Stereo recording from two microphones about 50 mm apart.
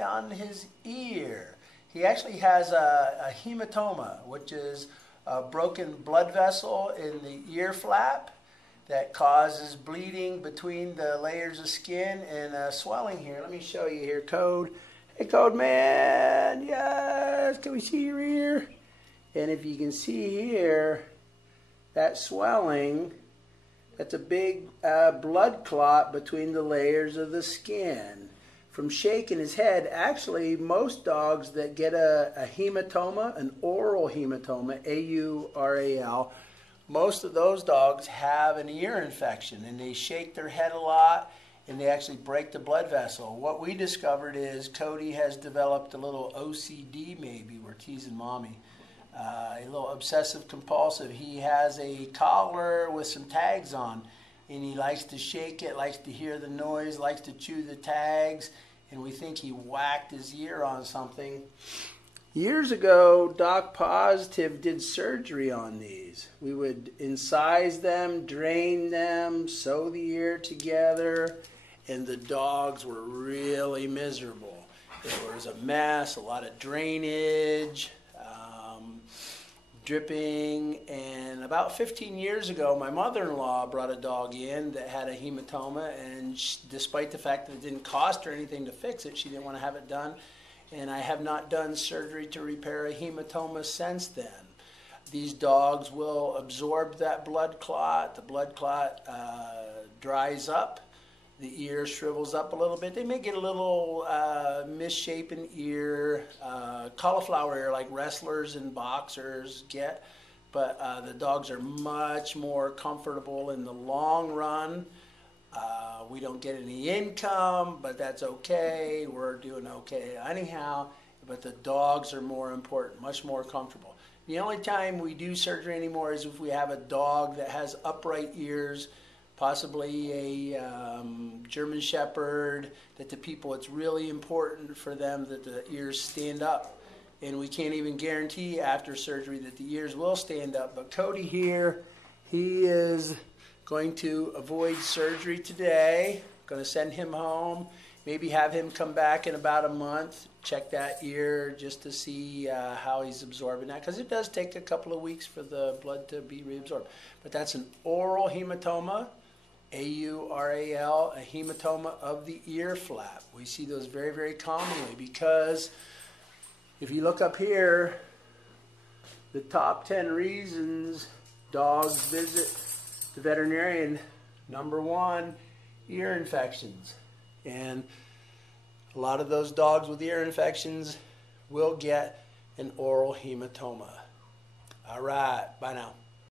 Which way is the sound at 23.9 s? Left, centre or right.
Centre.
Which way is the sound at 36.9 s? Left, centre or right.
Centre.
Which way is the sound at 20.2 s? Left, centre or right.
Right.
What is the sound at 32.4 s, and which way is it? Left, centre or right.
Speech, centre.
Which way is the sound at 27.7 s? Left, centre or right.
Right.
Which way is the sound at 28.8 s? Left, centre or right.
Centre.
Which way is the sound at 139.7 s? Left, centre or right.
Centre.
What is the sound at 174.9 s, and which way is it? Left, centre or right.
Speech, centre.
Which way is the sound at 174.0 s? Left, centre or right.
Centre.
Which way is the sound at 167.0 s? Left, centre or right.
Right.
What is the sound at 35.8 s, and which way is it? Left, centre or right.
Speech, right.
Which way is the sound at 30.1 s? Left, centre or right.
Centre.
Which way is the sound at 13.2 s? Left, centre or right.
Centre.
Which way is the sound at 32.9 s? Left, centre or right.
Centre.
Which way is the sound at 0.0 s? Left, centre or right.
Centre.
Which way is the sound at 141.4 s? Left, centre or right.
Right.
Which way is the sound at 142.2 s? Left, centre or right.
Right.